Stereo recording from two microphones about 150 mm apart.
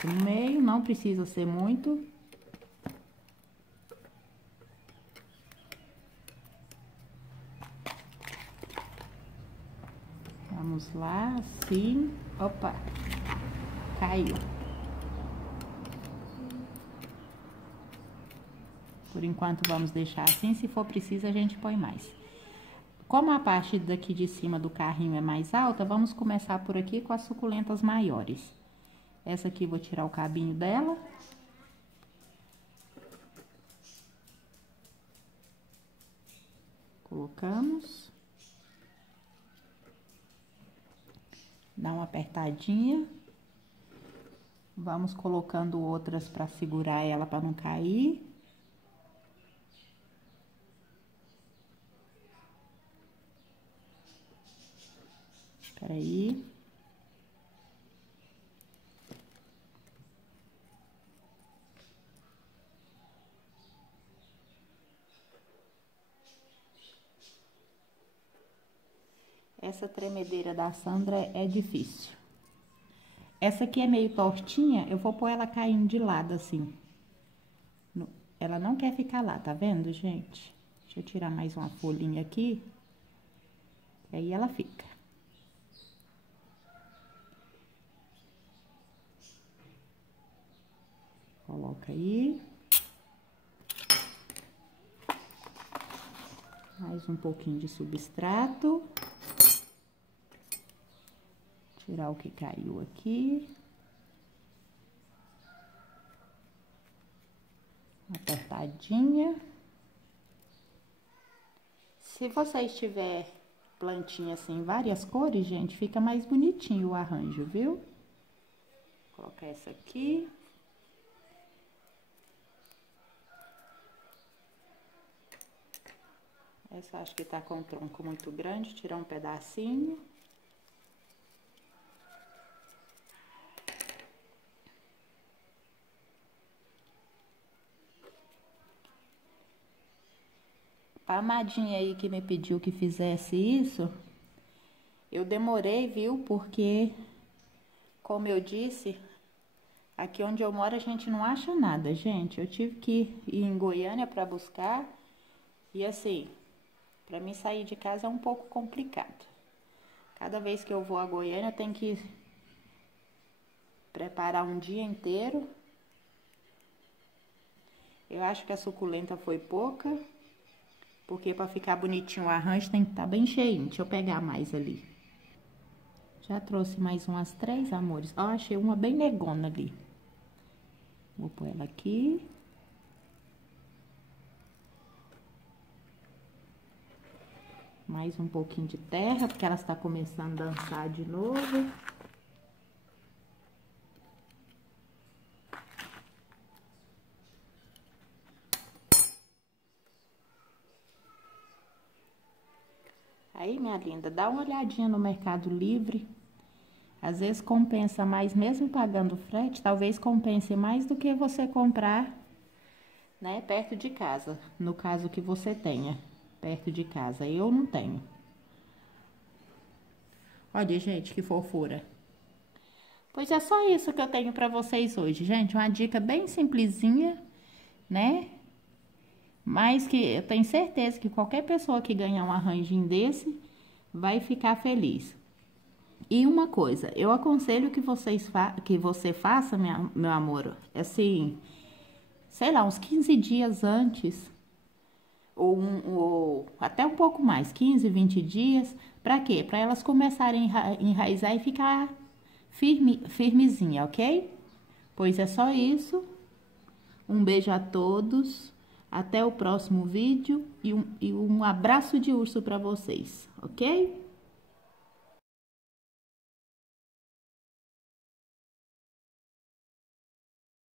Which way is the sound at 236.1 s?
40° right (ahead or behind).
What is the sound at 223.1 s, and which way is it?
A woman's voice, 30° right (ahead or behind).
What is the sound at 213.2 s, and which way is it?
A woman's voice, 35° right (ahead or behind).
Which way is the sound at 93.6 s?
10° left (ahead or behind).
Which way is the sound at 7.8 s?
5° left (ahead or behind).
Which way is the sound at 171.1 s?
40° right (ahead or behind).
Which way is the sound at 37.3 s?
30° right (ahead or behind).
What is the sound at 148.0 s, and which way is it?
Speech, 35° right (ahead or behind).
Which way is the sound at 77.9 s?
45° right (ahead or behind).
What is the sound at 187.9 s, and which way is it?
Speech, 40° right (ahead or behind).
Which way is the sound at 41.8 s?
40° right (ahead or behind).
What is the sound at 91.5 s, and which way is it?
Speech, 45° right (ahead or behind).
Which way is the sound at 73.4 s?
45° right (ahead or behind).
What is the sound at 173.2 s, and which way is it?
A woman's voice, 30° right (ahead or behind).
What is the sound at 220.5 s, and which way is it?
Speech, 60° right (ahead or behind).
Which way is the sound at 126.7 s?
45° right (ahead or behind).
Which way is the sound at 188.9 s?
40° right (ahead or behind).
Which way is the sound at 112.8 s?
30° right (ahead or behind).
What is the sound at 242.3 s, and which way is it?
Speech, 40° right (ahead or behind).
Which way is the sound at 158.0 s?
35° right (ahead or behind).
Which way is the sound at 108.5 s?
30° right (ahead or behind).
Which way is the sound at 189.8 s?
20° right (ahead or behind).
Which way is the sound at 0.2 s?
30° right (ahead or behind).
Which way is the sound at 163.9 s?
30° right (ahead or behind).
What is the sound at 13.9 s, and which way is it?
Speech, 30° right (ahead or behind).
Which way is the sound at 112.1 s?
30° right (ahead or behind).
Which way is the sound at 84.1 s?
50° right (ahead or behind).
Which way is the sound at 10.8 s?
35° right (ahead or behind).